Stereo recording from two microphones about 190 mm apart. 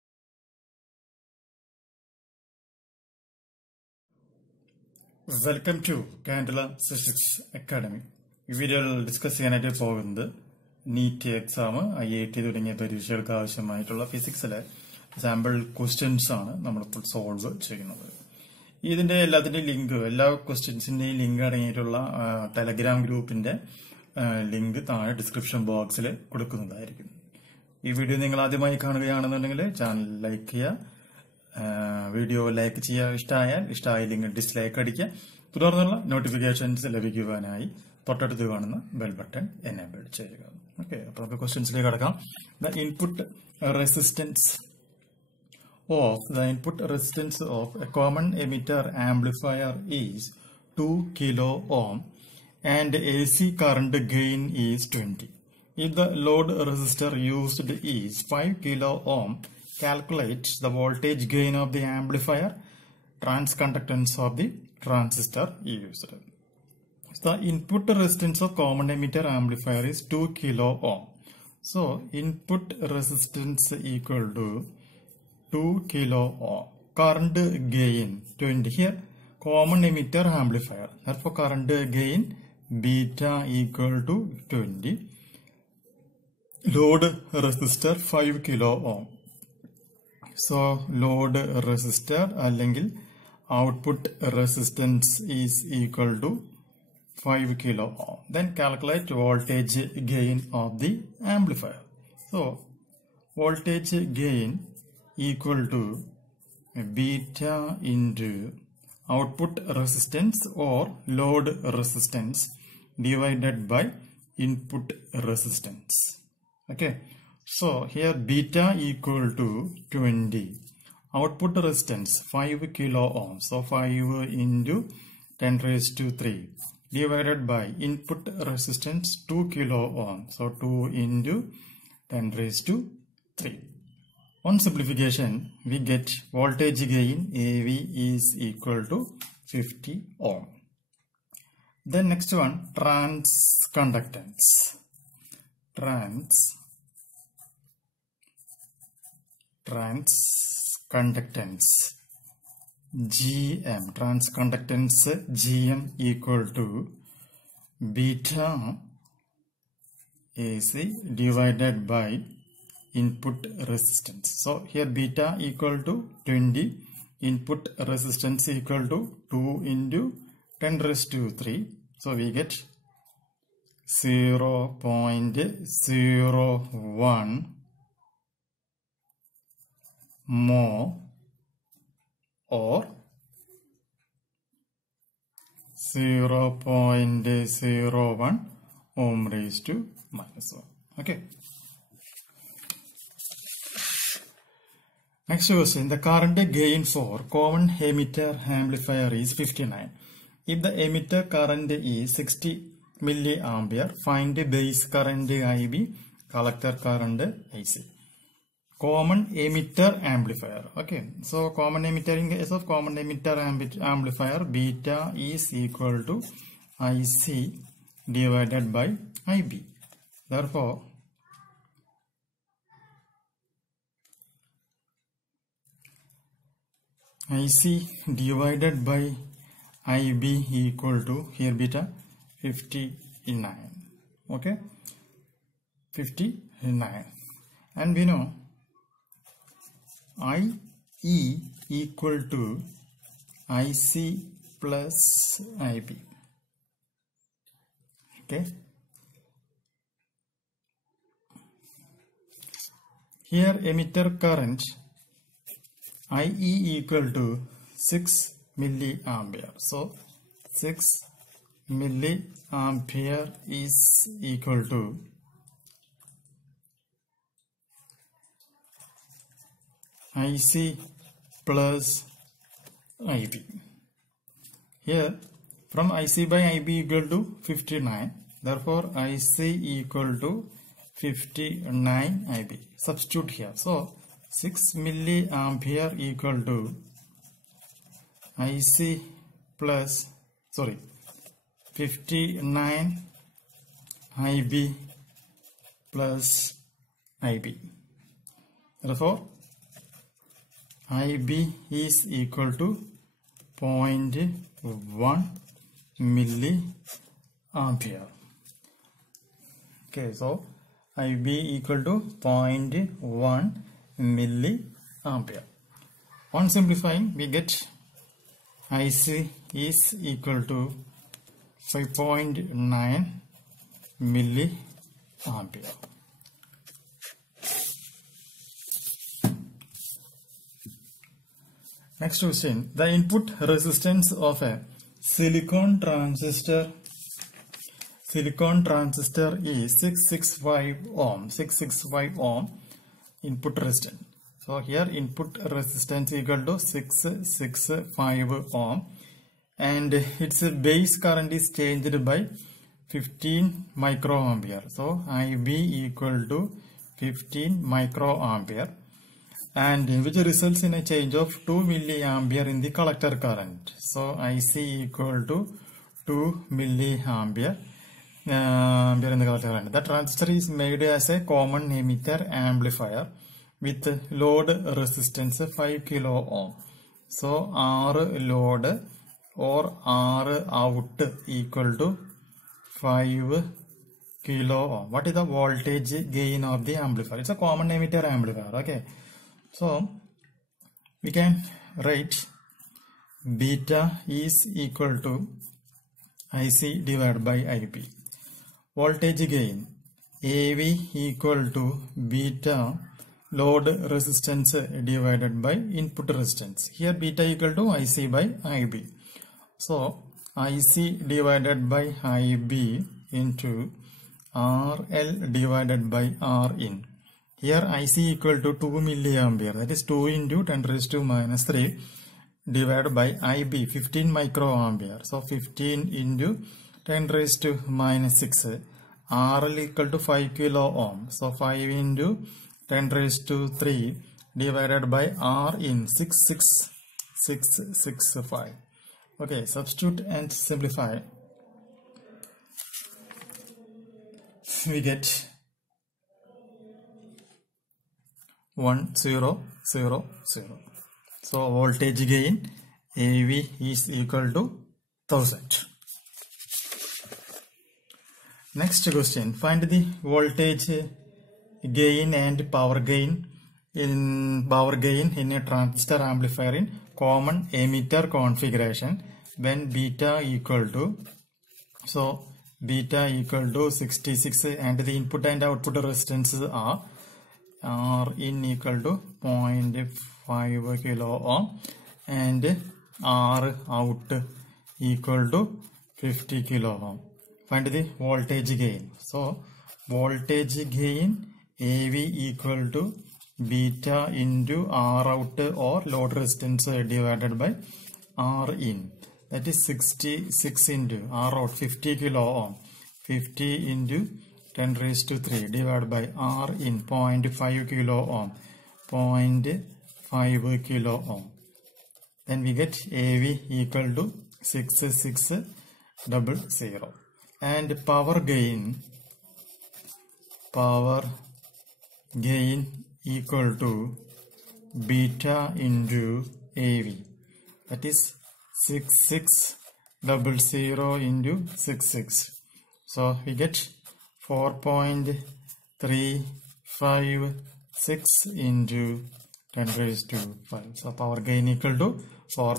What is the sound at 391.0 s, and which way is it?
Speech, 40° left (ahead or behind).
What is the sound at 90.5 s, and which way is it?
Speech, 35° left (ahead or behind).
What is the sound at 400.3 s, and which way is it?
Speech, 30° left (ahead or behind).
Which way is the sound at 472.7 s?
30° left (ahead or behind).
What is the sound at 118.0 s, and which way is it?
A man's voice, 40° left (ahead or behind).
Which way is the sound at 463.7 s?
20° left (ahead or behind).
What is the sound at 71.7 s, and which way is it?
Speech, 40° left (ahead or behind).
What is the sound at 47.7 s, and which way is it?
Speech, 25° left (ahead or behind).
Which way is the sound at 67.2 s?
40° left (ahead or behind).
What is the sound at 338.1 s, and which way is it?
Speech, 30° left (ahead or behind).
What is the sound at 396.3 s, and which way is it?
Speech, 35° left (ahead or behind).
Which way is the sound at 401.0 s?
35° left (ahead or behind).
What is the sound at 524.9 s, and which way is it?
Speech, 35° left (ahead or behind).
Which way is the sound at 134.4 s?
40° left (ahead or behind).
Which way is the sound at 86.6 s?
35° left (ahead or behind).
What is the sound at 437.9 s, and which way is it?
Speech, 25° left (ahead or behind).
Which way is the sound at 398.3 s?
35° left (ahead or behind).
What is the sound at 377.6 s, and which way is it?
Speech, 30° left (ahead or behind).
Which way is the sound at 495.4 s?
40° left (ahead or behind).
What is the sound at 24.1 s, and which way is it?
Speech, 25° left (ahead or behind).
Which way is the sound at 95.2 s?
35° left (ahead or behind).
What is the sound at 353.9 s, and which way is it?
Speech, 30° left (ahead or behind).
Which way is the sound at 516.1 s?
35° left (ahead or behind).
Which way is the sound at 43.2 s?
30° left (ahead or behind).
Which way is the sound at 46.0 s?
35° left (ahead or behind).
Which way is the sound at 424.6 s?
30° left (ahead or behind).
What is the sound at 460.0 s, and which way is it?
Speech, 30° left (ahead or behind).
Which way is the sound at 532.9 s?
35° left (ahead or behind).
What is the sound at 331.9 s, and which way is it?
Speech, 20° left (ahead or behind).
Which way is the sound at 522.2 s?
35° left (ahead or behind).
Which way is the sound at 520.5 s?
40° left (ahead or behind).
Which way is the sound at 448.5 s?
30° left (ahead or behind).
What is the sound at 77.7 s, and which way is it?
Speech, 40° left (ahead or behind).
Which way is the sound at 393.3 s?
35° left (ahead or behind).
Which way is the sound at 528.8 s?
30° left (ahead or behind).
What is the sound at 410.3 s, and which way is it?
A man's voice, 30° left (ahead or behind).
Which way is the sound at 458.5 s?
20° left (ahead or behind).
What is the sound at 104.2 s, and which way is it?
Speech, 40° left (ahead or behind).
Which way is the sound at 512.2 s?
35° left (ahead or behind).